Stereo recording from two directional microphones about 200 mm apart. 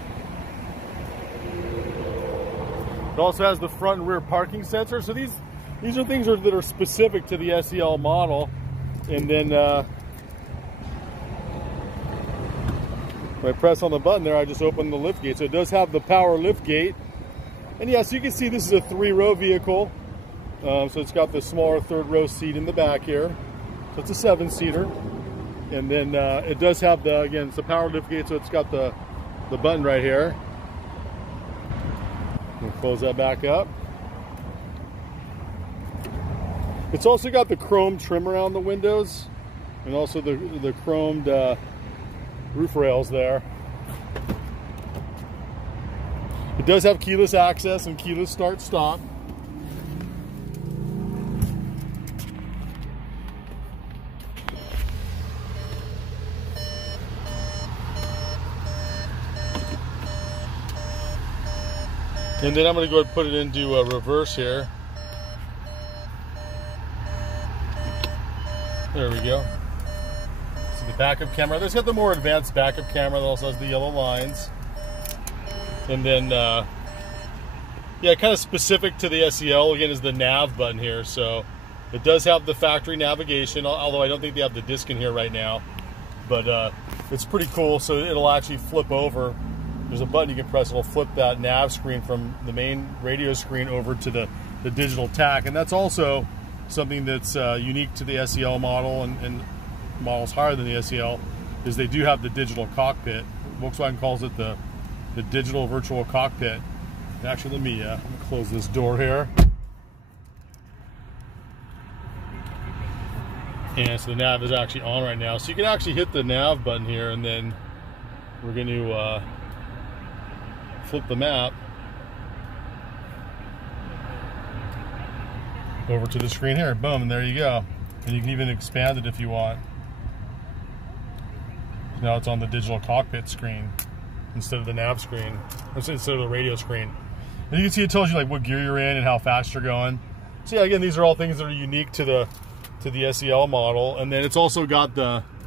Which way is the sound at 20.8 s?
10° right (ahead or behind).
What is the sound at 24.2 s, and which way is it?
Speech, 15° right (ahead or behind).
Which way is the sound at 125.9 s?
5° right (ahead or behind).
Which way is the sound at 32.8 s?
20° right (ahead or behind).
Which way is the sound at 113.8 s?
5° right (ahead or behind).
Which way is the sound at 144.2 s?
30° right (ahead or behind).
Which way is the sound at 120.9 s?
5° right (ahead or behind).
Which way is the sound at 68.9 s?
20° right (ahead or behind).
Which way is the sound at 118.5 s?
Centre (ahead or behind).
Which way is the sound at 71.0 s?
20° right (ahead or behind).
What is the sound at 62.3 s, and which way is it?
Speech, 5° right (ahead or behind).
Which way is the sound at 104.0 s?
5° right (ahead or behind).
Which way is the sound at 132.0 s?
5° right (ahead or behind).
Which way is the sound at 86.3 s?
20° right (ahead or behind).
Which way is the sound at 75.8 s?
5° right (ahead or behind).